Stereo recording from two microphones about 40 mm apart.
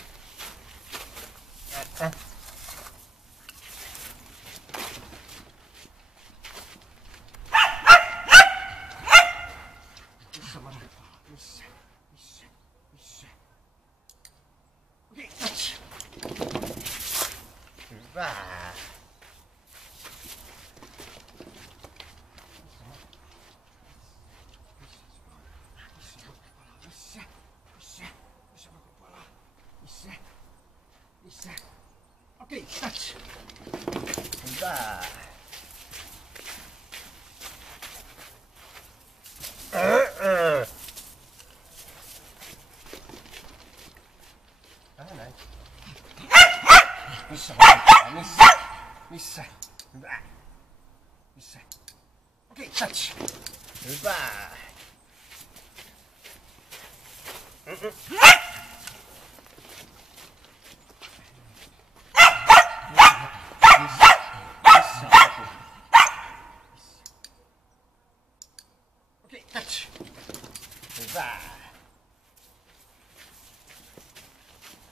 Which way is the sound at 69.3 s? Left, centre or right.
Centre.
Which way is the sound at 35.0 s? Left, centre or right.
Centre.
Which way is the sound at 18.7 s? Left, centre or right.
Centre.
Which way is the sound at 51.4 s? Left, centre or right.
Centre.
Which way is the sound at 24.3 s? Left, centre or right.
Centre.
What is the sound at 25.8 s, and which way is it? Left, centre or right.
Dog, centre.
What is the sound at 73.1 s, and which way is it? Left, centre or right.
Walk, centre.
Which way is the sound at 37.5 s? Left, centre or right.
Centre.